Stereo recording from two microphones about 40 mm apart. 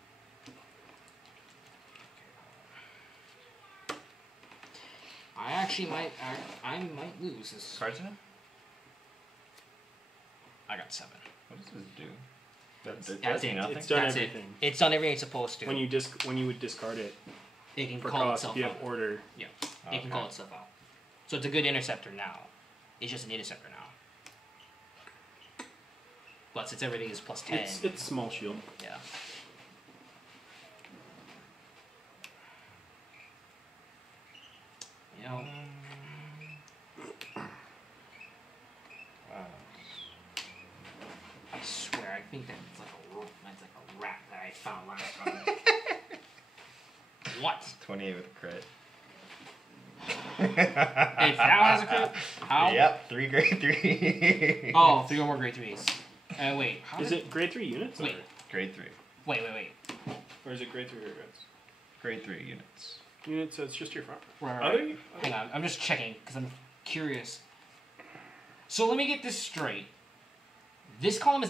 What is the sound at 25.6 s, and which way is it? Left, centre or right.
Tick-tock, centre.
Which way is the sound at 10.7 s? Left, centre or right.
Centre.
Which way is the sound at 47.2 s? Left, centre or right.
Centre.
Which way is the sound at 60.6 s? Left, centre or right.
Centre.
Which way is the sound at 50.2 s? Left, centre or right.
Centre.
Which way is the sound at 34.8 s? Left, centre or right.
Centre.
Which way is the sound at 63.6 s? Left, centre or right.
Right.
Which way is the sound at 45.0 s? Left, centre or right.
Centre.